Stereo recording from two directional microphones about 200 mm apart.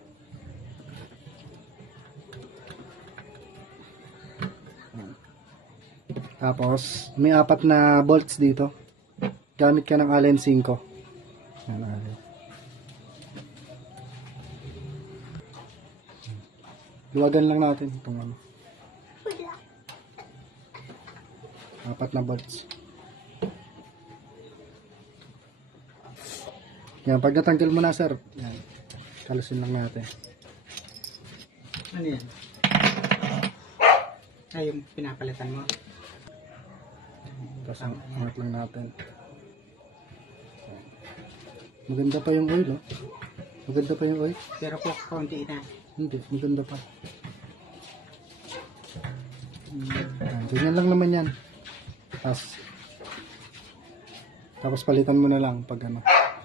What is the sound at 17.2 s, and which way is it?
Speech, 35° right (ahead or behind).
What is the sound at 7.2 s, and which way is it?
Speech, 40° right (ahead or behind).